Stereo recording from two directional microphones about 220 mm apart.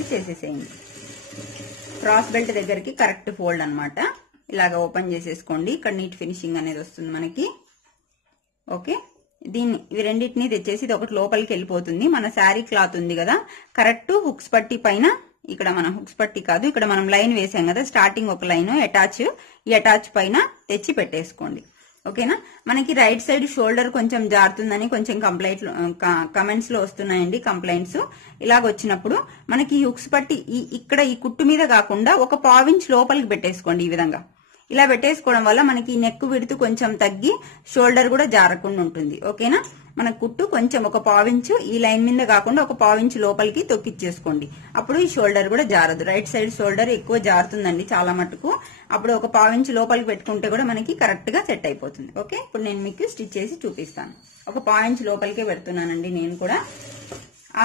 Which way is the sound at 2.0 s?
45° left (ahead or behind).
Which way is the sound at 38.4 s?
55° left (ahead or behind).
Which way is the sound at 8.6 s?
50° left (ahead or behind).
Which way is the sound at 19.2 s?
45° left (ahead or behind).